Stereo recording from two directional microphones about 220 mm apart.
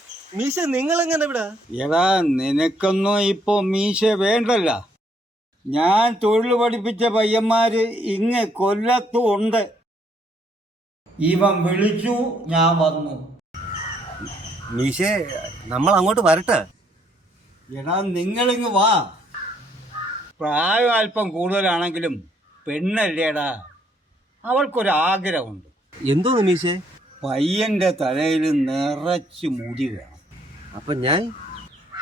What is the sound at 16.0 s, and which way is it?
Speech, 5° right (ahead or behind).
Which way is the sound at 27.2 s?
Centre (ahead or behind).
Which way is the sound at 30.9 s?
25° right (ahead or behind).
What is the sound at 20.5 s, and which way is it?
A man's voice, 5° right (ahead or behind).